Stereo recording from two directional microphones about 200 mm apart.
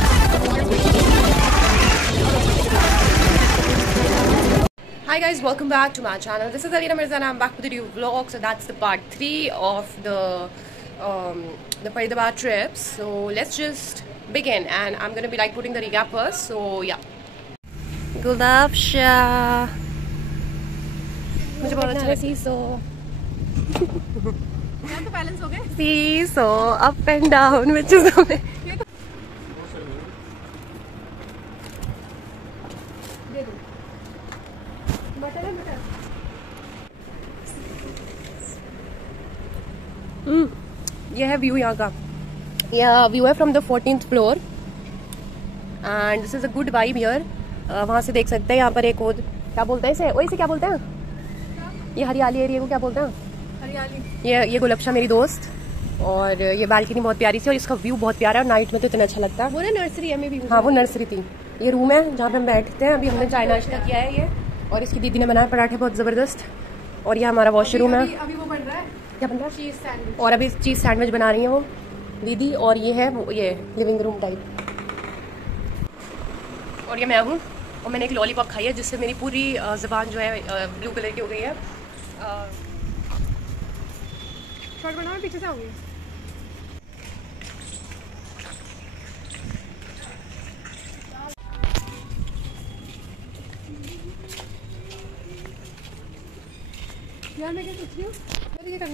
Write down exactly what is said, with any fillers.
Hi guys, welcome back to my channel. This is Alina Mirza and I'm back with a new vlog. So that's the part three of the um, the Faridabad trip. So let's just begin, and I'm gonna be like putting the recap first. So yeah. Gulab Shah. मुझे बहुत अच्छा लगा सीसो. क्या तो balance हो गए? सीसो up and down में चुका मैं. बटर है बटर. हम्म ये है व्यू यहाँ का. यह व्यू है from the fourteenth floor and this is a good vibe here. वहाँ से देख सकते हैं यहाँ पर एक वो क्या बोलते हैं इसे, वही से क्या बोलते हैं ये हरियाली एरिया को क्या बोलते हैं? हरियाली. ये ये गुलाब शाह मेरी दोस्त, और ये बालकनी बहुत प्यारी सी और इसका व्यू बहुत प्यारा है. और नाइट में तो इतना अच्छा लगता है. वो ना नर्सरी है. मैं भी हाँ वो नर्सरी थी. ये रूम है जहाँ पे हम बैठते हैं. अभी हमने चाय नाश्ता किया है ये, और इसकी दीदी ने बनाया पराठे बहुत जबरदस्त. और ये हमारा वॉशरूम है. अभी वो बन रहा है. क्या बन रहा है? Cheese sandwich. और अभी चीज सैंडविच बना रही है वो दीदी. और ये है ये लिविंग रूम टाइप. और ये मैं हूँ, और मैंने एक लॉलीपॉप खाई है जिससे मेरी पूरी ज़ुबान जो है ब्लू कलर की हो गई है. शॉर्ट बनाओ, पीछे से आऊँगी. यार मैं क्या सोच रही हूँ.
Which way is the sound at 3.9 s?
Centre (ahead or behind).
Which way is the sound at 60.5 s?
20° left (ahead or behind).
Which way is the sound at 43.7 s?
20° right (ahead or behind).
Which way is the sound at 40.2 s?
25° left (ahead or behind).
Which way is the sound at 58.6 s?
30° left (ahead or behind).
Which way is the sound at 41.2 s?
10° left (ahead or behind).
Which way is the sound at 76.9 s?
Centre (ahead or behind).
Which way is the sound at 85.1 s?
60° left (ahead or behind).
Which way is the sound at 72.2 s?
25° left (ahead or behind).